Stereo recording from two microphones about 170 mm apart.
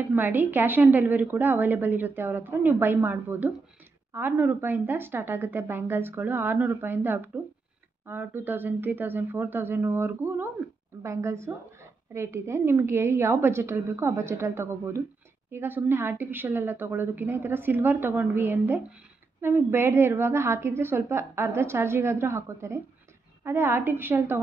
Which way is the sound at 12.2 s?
15° right (ahead or behind).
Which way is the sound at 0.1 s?
10° right (ahead or behind).